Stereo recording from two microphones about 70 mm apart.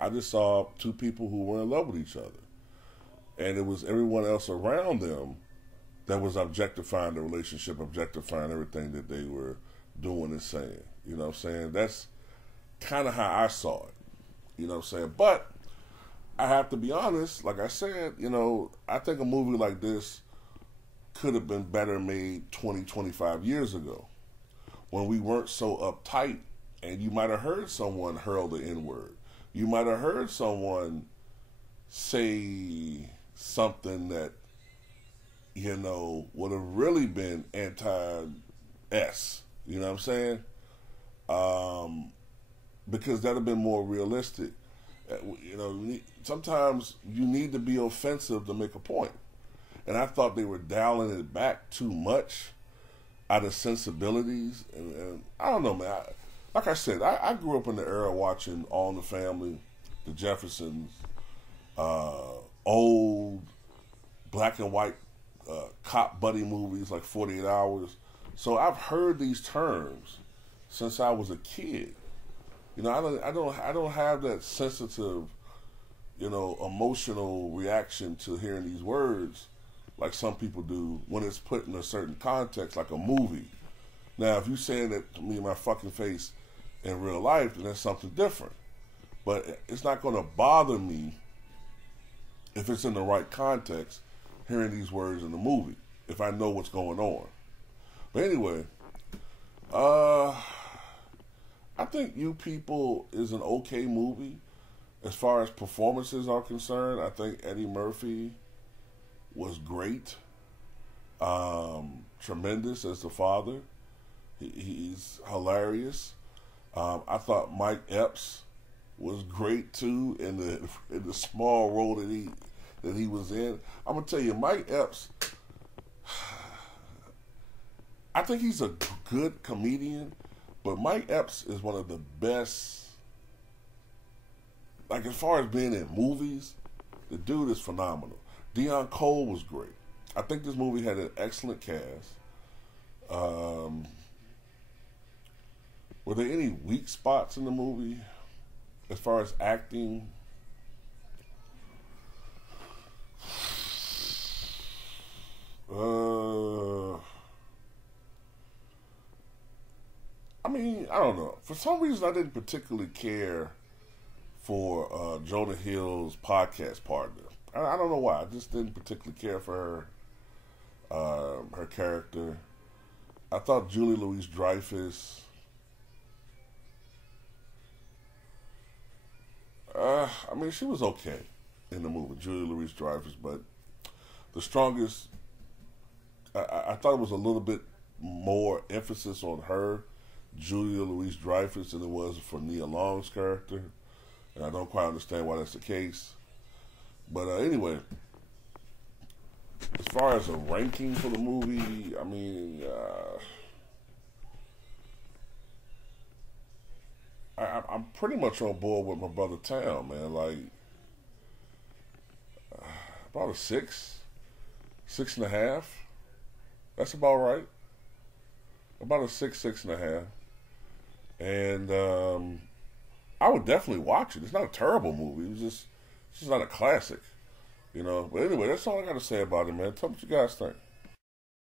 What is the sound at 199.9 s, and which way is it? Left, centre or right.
Speech, right.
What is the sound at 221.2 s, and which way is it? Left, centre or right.
Speech, centre.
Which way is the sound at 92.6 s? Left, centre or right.
Centre.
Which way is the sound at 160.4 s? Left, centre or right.
Centre.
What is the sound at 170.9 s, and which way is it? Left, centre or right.
Speech, centre.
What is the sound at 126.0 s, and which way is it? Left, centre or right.
Gasp, centre.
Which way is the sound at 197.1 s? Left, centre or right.
Centre.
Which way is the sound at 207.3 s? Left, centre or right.
Centre.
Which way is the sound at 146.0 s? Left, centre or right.
Centre.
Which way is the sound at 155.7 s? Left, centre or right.
Centre.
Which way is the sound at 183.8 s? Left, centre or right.
Centre.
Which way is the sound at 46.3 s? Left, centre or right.
Centre.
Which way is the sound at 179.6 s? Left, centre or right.
Centre.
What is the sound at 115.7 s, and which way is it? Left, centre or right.
Speech, centre.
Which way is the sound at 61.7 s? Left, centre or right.
Centre.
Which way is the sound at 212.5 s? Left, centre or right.
Centre.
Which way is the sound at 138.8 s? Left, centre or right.
Centre.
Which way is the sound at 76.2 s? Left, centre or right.
Centre.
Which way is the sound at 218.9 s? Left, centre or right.
Centre.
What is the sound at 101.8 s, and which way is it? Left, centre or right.
Speech, centre.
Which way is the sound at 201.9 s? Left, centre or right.
Centre.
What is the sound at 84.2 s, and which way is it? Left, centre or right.
Speech, centre.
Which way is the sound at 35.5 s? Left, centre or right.
Centre.